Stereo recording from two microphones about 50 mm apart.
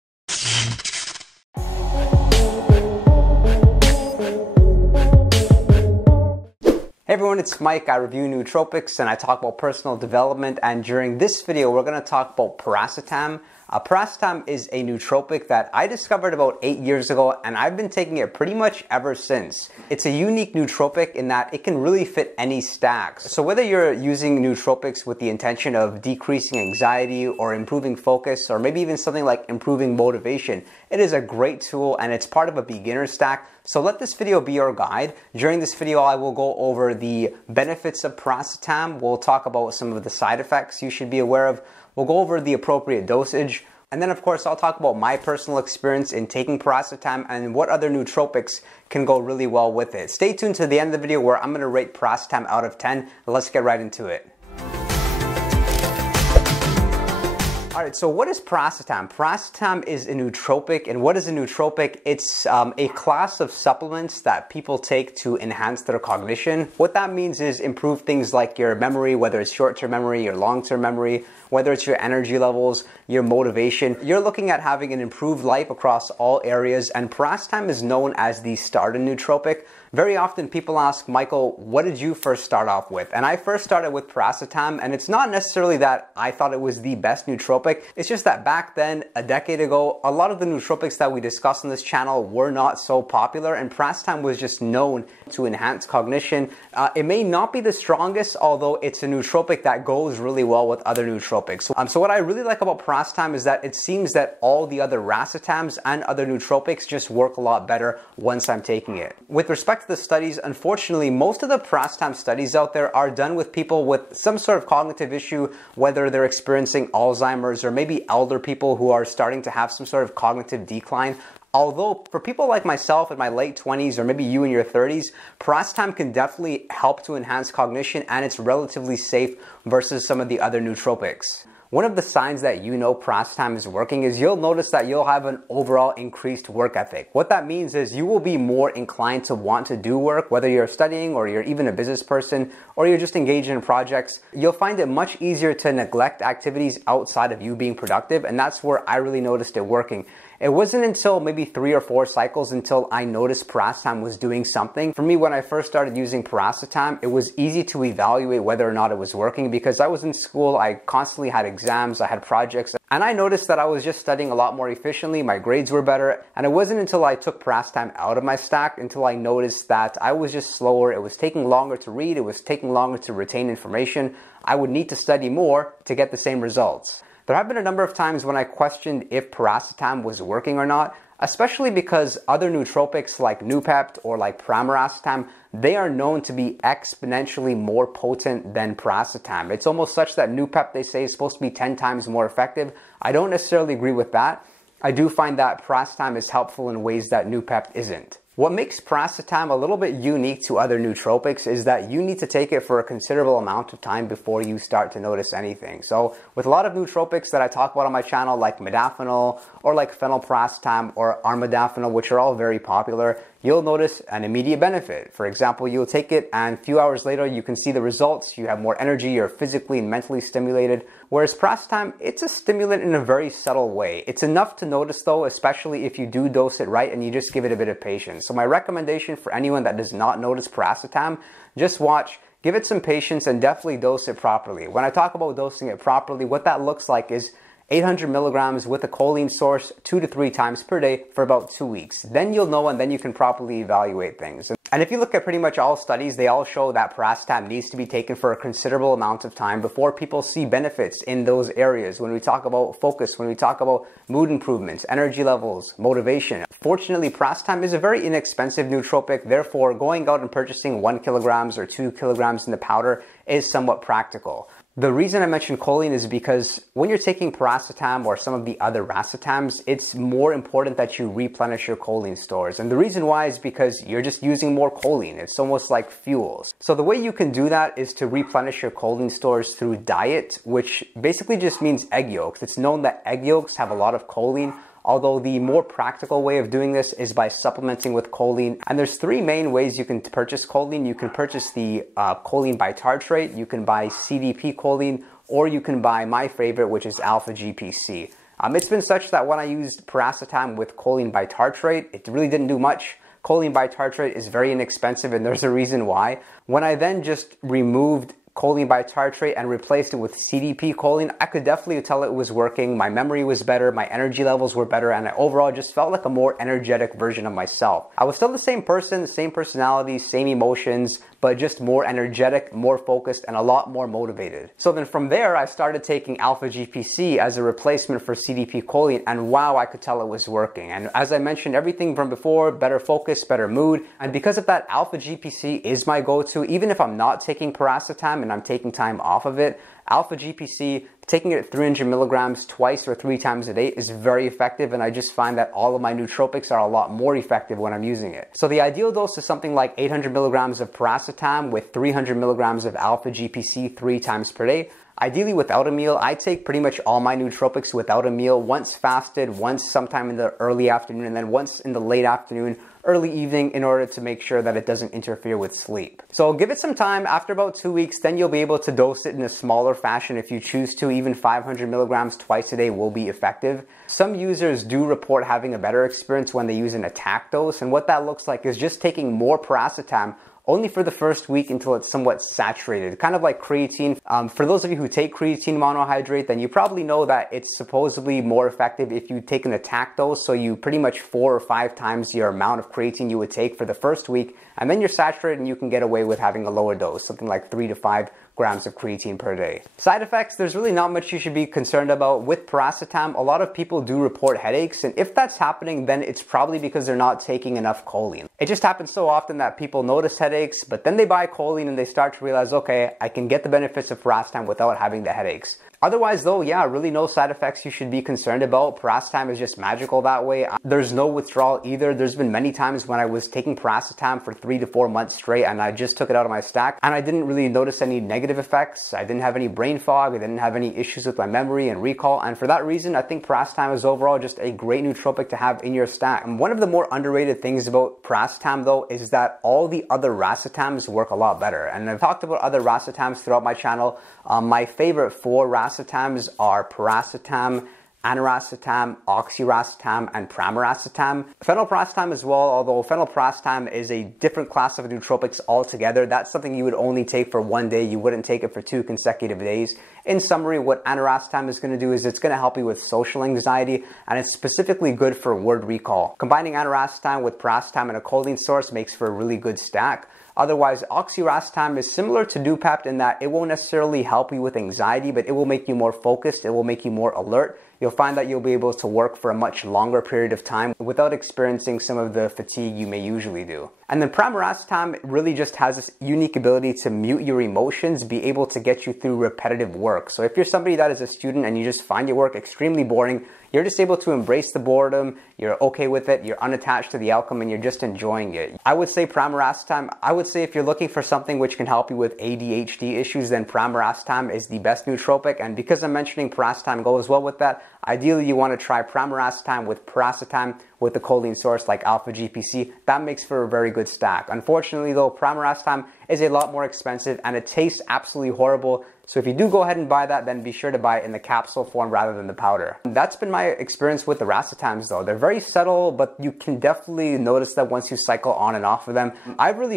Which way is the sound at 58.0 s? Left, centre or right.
Right.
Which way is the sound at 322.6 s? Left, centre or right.
Right.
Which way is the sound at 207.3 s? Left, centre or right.
Right.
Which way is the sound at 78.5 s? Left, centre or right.
Right.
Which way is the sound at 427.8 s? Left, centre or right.
Right.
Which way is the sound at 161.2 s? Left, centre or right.
Right.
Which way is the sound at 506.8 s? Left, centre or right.
Right.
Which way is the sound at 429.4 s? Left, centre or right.
Right.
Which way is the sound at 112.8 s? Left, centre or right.
Centre.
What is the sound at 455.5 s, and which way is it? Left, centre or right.
Speech, right.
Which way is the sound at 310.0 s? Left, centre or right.
Right.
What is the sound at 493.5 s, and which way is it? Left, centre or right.
Speech, right.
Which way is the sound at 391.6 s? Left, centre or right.
Right.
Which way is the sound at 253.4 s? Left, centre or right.
Right.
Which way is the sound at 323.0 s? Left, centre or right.
Right.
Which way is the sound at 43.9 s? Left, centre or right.
Centre.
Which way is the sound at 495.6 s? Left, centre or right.
Right.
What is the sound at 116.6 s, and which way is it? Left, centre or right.
Speech, right.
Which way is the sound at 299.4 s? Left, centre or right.
Right.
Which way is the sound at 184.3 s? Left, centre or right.
Right.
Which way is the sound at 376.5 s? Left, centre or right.
Right.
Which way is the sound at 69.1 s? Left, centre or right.
Right.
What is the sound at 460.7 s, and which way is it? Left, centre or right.
Speech, right.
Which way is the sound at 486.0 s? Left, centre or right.
Right.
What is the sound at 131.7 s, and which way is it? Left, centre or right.
A man's voice, right.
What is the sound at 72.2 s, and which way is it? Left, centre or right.
Speech, right.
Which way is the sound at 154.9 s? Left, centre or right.
Right.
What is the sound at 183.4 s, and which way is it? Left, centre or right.
Speech, right.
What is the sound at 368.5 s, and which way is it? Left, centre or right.
Speech, right.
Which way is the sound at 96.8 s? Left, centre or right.
Right.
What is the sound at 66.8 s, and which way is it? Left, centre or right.
Speech, right.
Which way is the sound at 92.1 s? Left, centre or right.
Right.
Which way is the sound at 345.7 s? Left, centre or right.
Right.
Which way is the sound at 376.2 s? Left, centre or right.
Right.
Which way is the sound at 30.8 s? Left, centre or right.
Centre.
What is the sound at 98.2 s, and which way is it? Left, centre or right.
Speech, right.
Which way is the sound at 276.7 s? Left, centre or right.
Right.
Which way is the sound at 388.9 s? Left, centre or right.
Right.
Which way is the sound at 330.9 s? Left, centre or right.
Right.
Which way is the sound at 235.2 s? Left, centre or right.
Right.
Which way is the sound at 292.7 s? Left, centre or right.
Right.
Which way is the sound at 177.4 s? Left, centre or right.
Right.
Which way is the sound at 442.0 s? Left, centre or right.
Right.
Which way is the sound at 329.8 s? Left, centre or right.
Centre.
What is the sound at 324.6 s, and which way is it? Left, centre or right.
Speech, right.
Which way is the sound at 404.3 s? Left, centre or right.
Right.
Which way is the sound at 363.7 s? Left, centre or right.
Right.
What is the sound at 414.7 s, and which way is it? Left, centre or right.
Speech, right.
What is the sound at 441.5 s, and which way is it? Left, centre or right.
Speech, centre.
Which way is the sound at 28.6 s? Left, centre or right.
Centre.